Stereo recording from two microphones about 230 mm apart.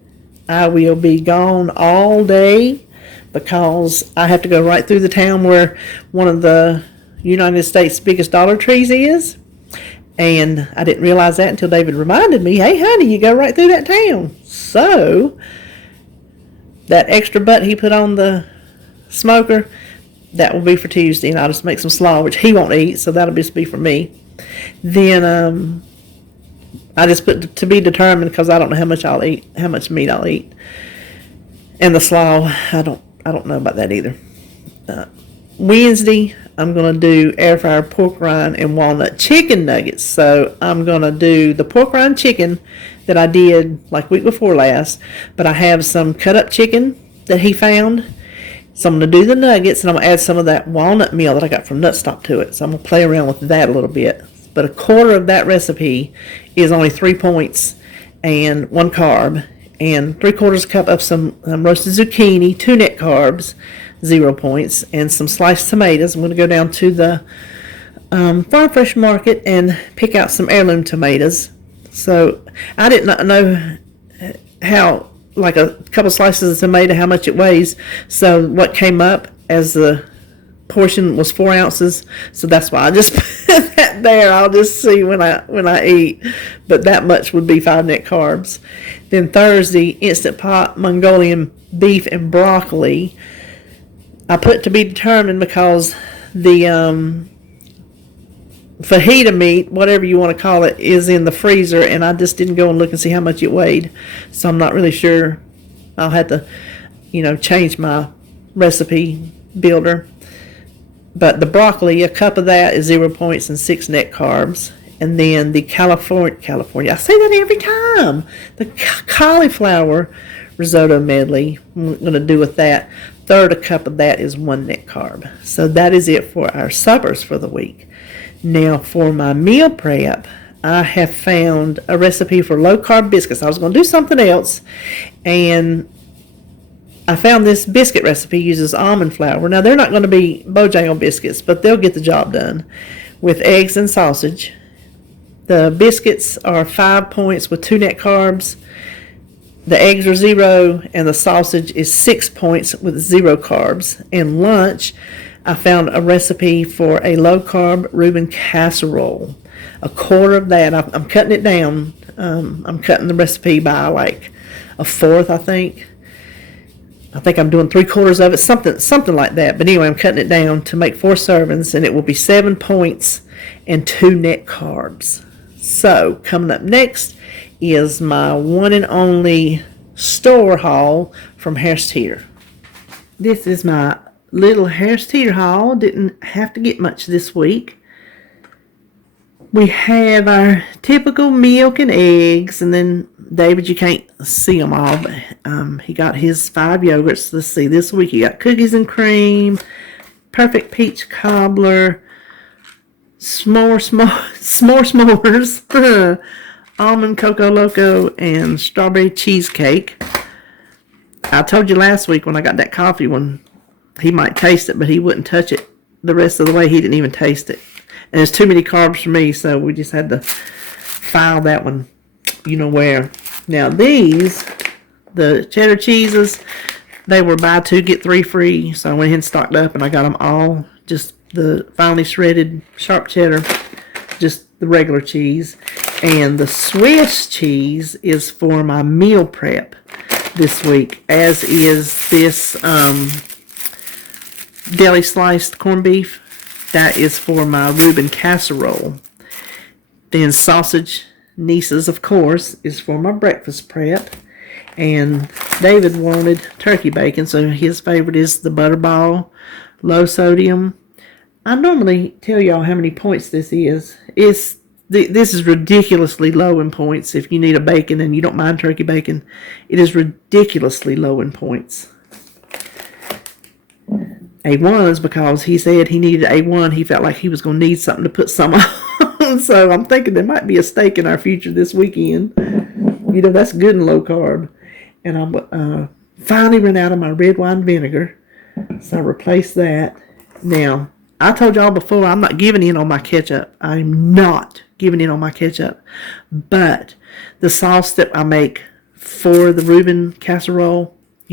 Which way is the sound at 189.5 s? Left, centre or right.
Left.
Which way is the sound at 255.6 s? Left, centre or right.
Left.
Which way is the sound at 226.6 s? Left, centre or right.
Left.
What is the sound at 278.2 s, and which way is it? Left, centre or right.
Speech, left.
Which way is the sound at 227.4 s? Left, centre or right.
Left.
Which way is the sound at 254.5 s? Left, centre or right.
Left.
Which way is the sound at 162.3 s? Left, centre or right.
Left.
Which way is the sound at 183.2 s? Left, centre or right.
Left.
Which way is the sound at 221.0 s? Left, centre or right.
Left.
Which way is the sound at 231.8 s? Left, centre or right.
Left.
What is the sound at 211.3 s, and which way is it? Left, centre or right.
Speech, left.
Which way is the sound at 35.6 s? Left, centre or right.
Left.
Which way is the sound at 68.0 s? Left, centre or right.
Left.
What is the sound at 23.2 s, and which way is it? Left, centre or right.
Speech, left.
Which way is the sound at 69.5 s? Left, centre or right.
Left.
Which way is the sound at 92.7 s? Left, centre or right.
Left.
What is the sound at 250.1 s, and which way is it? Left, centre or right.
Speech, left.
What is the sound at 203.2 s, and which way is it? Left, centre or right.
Speech, left.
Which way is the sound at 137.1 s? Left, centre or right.
Left.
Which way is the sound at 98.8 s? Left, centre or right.
Left.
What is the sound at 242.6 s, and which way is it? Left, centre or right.
Speech, left.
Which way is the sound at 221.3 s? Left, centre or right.
Left.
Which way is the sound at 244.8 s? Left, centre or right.
Left.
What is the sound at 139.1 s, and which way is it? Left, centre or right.
A man's voice, left.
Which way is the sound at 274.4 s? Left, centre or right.
Left.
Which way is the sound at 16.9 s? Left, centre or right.
Left.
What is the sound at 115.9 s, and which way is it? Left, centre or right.
Speech, left.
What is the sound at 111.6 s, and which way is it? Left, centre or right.
A man's voice, left.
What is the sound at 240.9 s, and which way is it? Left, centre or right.
Speech, left.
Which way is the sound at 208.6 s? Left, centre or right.
Left.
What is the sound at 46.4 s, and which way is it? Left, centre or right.
Speech, left.